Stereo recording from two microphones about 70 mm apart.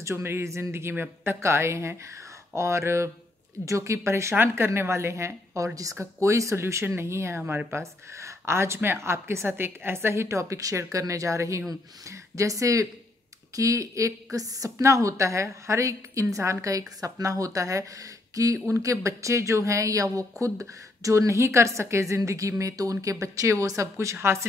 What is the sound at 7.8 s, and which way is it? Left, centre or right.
A woman's voice, right.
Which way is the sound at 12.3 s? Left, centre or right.
Right.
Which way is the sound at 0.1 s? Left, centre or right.
Right.